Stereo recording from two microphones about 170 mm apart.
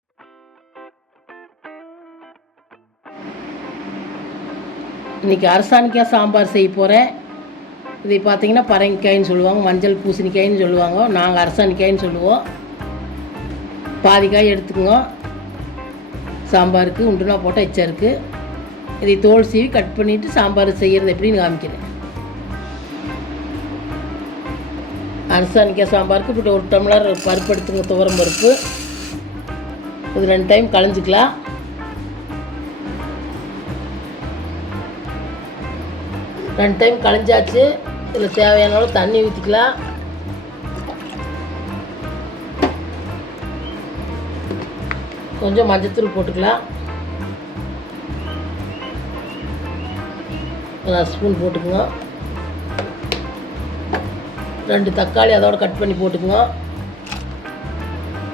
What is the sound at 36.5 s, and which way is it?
A woman's voice, 25° left (ahead or behind).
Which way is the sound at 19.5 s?
60° left (ahead or behind).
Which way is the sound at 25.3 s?
50° left (ahead or behind).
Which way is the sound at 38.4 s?
25° left (ahead or behind).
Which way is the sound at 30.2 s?
40° left (ahead or behind).